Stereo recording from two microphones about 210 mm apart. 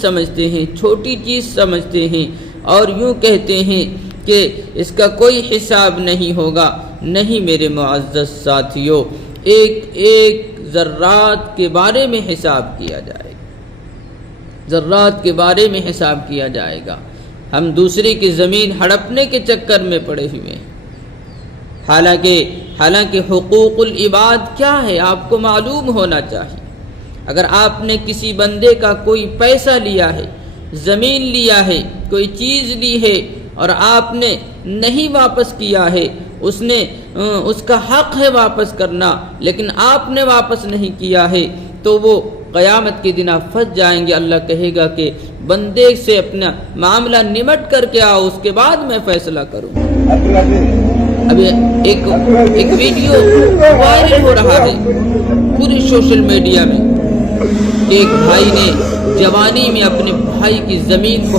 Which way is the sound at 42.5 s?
25° right (ahead or behind).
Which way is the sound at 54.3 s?
25° right (ahead or behind).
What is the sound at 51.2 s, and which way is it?
A man's voice, 20° right (ahead or behind).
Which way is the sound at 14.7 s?
20° right (ahead or behind).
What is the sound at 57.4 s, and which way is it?
A man's voice, centre (ahead or behind).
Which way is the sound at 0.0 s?
20° right (ahead or behind).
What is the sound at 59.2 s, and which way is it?
A man's voice, 25° right (ahead or behind).